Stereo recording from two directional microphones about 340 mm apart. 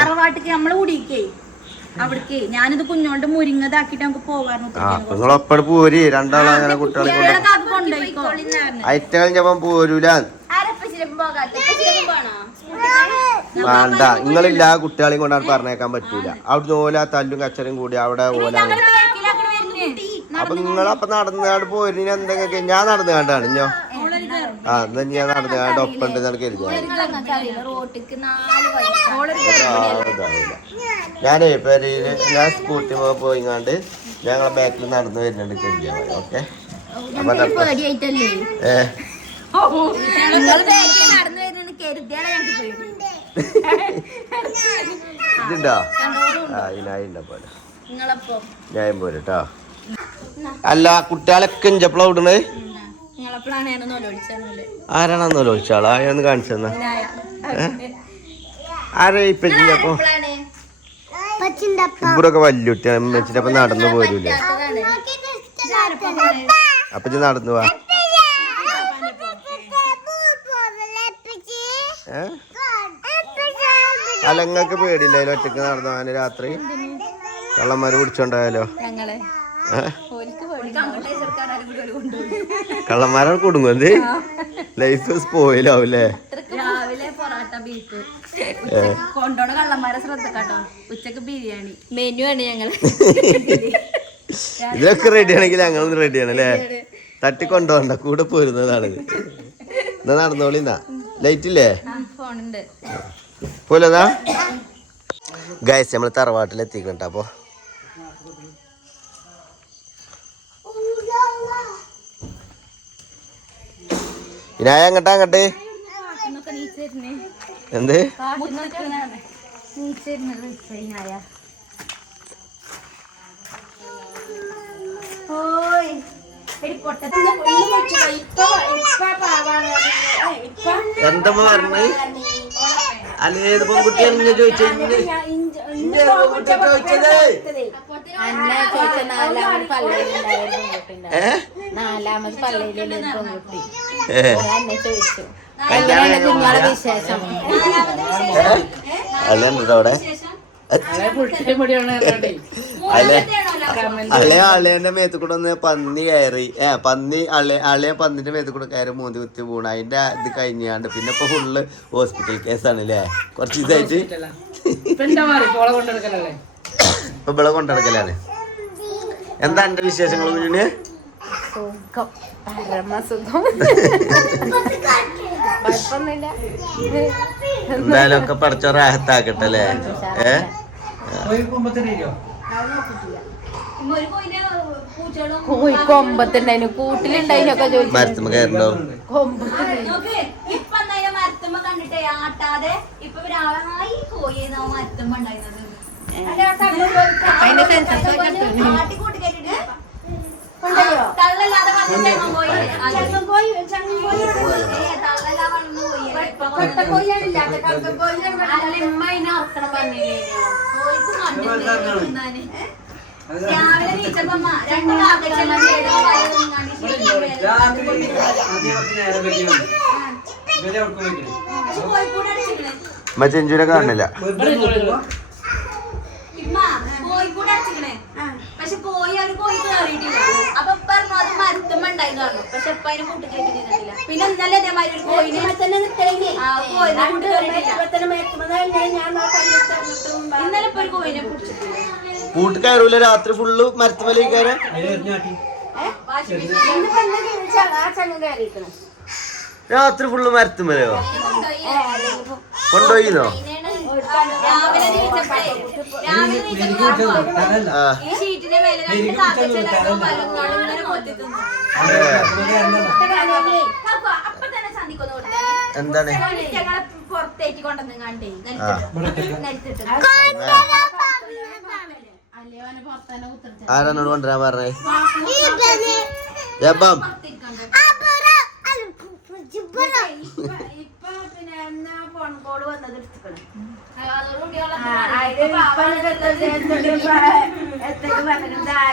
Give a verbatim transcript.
തറവാട്ടിക്ക് നമ്മള് കുടിക്കേ അവിടേക്ക് ഞാനിത് കുഞ്ഞോണ്ട് മുരിങ്ങതാക്കിട്ട് നമുക്ക് പോകാറുണ്ട്. വേണ്ട, നിങ്ങളില്ല കുട്ടികളെയും കൊണ്ടാണ് പറഞ്ഞേക്കാൻ പറ്റൂല. അവിടെ ഓല തല്ലും കച്ചറും കൂടി അവിടെ ഓലാണ്. അപ്പൊ നിങ്ങളപ്പൊ നടന്നാട് പോരി എന്തൊക്കെ ഞാൻ നടന്നു കണ്ടാണ് ഞോ ആ എന്നാ ഞാൻ നടന്നു കണ്ട് ഒപ്പണ്ട് കരുതി. ഞാനേ പെരയില് ഞാൻ സ്കൂട്ടി പോയിങ്ങാണ്ട് ഞങ്ങളെ ബാക്കിൽ നടന്നു വരുന്നുണ്ട് കരുതിയാ മതി. ഓക്കെ ഏ ഇതുണ്ടോ ആ ഇതിനായിണ്ട പോലെ ഞാൻ പോരട്ടോ. അല്ല കുട്ടികളൊക്കെ ഇഞ്ചപ്പള വിടണേ ആരാണെന്നോ ചോദിച്ചാളാ അയാന്ന് കാണിച്ചെന്നാ ആരാ ഇപ്പൊ അപ്പൊ ഇവരൊക്കെ വലിയ കുട്ടിയാണ്. അമ്മച്ചിന്റെ അപ്പൊ നടന്നു പോരൂലേ അപ്പൊ ഇത് നടന്നു പോവാ. ഏ അല്ല നിങ്ങൾക്ക് പേടിയില്ലല്ലോ ഒറ്റക്ക് നടന്നു പോകാന് രാത്രി കള്ളന്മാര് പിടിച്ചോണ്ടായാലോ? കള്ളന്മാരാണ് കൊടുങ്ങത് ലൈഫ് സ്പോയിലാവൂലേ? രാവിലെ പൊറാട്ട ബീഫ് കൊണ്ടോണ കള്ളന്മാരെ ശ്രദ്ധിക്കാട്ടോ. ഉച്ചക്ക് ബിരിയാണി മെനു ആണ് ഞങ്ങള്. ഇതിലൊക്കെ റെഡി ആണെങ്കിൽ ഞങ്ങളൊന്ന് റെഡിയാണ് അല്ലേ? തട്ടിക്കൊണ്ടോണ്ട കൂടെ പോരുന്നതാണ്. എന്നാ നടന്നോളിന്നാ ലൈറ്റില്ലേ പോലെന്നാ ഗൈസ് നമ്മള് തറവാട്ടിലെത്തിക്കണ്ട. അപ്പൊ ഇനായ അങ്ങട്ടാ അങ്ങട്ടെ എന്ത് എന്താ പറഞ്ഞേ? അല്ലേത് പെൺകുട്ടി എന്നെ ചോദിച്ചത് നാലാമത് പള്ളിയിലെ പെൺകുട്ടി എന്നെ ചോദിച്ചു നിങ്ങളെ വിശേഷം അല്ലേണ്ടോ അവിടെ അളയ അളയന്റെ മേത്ത് കൂടെ ഒന്ന് പന്നി കയറി. ഏ പന്നി അളയ അളയ പന്നിന്റെ മേത്ത് കൂടെ കയറി മൂന്ന് കുത്തി വീണു. അതിന്റെ ഇത് കഴിഞ്ഞാണ്ട് പിന്നെ ഇപ്പൊ ഫുള്ള് ഹോസ്പിറ്റൽ കേസാണ് അല്ലേ? കുറച്ച് ഇതായിട്ട് ഇപ്പൊ ഇവിടെ കൊണ്ടിടക്കലാണ്. എന്താ എന്റെ വിശേഷങ്ങൾ കുഞ്ഞിന്? എന്തായാലും ഒക്കെ പഠിച്ചോ റാഹത്താക്കട്ടെ അല്ലേ? ഏ കൊമ്പത്തുണ്ടായിരുന്നു കൂട്ടിലുണ്ടായിനൊക്കെ ചോദിച്ചു. മരത്തുമ്പോ കയറുണ്ടോ? രാവിലെ നീച്ചപ്പമ്മ രണ്ട് ചെഞ്ചൂരെ കാണില്ല. പക്ഷെ പോയി അവര് പോയി കയറിയിട്ടില്ല. അപ്പൊ പറഞ്ഞു അത് മരത്തുമ്പോ ഉണ്ടായിരുന്നു പറഞ്ഞു. പക്ഷെ ഇപ്പൊ അതിനെ കൂട്ടി കയറ്റിട്ടില്ല. പിന്നെ ഇന്നലെ അതേമാതിരി ഒരു കോയിനെ ഇന്നലെ ഇപ്പൊ ഒരു കോയിനെ പിടിച്ചിട്ടില്ല. കൂട്ട് കയറൂല രാത്രി ഫുള്ള് മരത്തുമലയിൽ കയറാൻ. രാത്രി ഫുള്ള് മരത്തുമലയോ കൊണ്ടുപോയിന്നോ? എന്താണ് പുറത്തേക്ക് കൊണ്ടുവന്നേ ആരാന്നോട് കൊണ്ടുവരാൻ പറഞ്ഞേ? ഫോൺ കോള് വന്നത്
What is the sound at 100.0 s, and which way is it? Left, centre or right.
Speech, centre.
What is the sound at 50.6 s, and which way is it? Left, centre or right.
A man's voice, centre.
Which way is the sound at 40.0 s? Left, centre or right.
Right.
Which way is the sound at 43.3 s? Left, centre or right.
Centre.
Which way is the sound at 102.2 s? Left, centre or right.
Centre.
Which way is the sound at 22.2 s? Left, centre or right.
Centre.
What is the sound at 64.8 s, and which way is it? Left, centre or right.
Children playing, centre.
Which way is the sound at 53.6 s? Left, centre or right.
Left.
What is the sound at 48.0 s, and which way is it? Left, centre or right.
A man's voice, left.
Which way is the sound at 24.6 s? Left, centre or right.
Centre.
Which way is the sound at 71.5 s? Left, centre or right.
Centre.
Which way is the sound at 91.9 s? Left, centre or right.
Centre.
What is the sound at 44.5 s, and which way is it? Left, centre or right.
Children playing, right.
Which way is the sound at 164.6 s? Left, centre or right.
Centre.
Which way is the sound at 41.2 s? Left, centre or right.
Centre.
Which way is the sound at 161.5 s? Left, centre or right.
Centre.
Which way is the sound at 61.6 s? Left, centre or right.
Centre.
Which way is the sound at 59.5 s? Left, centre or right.
Right.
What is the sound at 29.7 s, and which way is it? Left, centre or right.
A child's voice, centre.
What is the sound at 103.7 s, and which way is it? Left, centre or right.
Speech, centre.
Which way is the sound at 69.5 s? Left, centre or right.
Centre.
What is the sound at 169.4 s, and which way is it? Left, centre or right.
Speech, centre.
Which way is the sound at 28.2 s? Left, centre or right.
Left.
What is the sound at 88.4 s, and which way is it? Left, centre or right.
Speech, centre.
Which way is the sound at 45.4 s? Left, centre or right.
Centre.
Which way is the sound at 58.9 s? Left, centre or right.
Centre.